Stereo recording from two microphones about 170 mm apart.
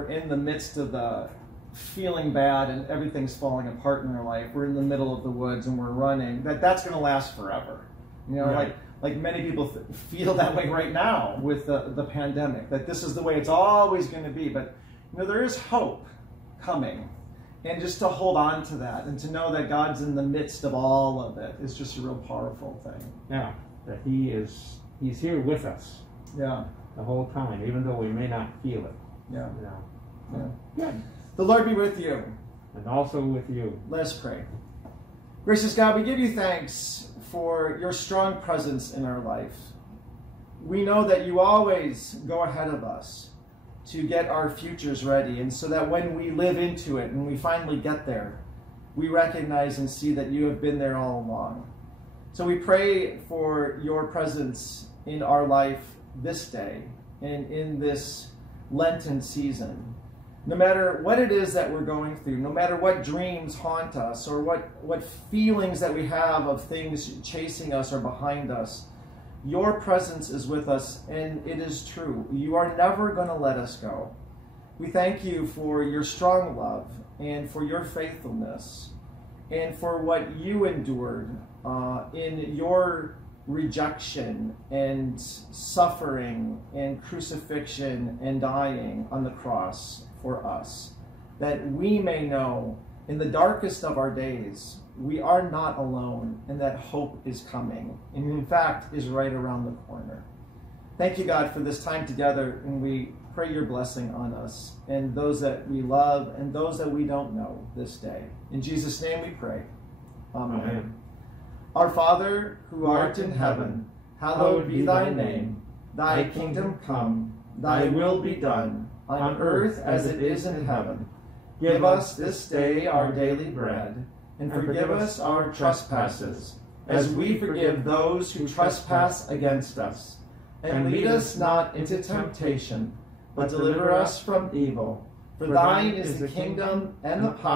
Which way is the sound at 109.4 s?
25° left (ahead or behind).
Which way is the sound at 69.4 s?
25° left (ahead or behind).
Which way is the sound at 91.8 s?
25° left (ahead or behind).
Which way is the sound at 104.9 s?
25° left (ahead or behind).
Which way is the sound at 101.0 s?
25° left (ahead or behind).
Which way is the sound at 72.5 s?
25° left (ahead or behind).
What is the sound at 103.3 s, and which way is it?
Speech, 25° left (ahead or behind).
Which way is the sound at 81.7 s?
25° left (ahead or behind).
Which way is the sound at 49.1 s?
25° left (ahead or behind).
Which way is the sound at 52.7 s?
25° left (ahead or behind).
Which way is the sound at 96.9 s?
25° left (ahead or behind).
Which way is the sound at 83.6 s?
25° left (ahead or behind).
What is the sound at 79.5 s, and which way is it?
A man's voice, 25° left (ahead or behind).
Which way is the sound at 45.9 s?
25° left (ahead or behind).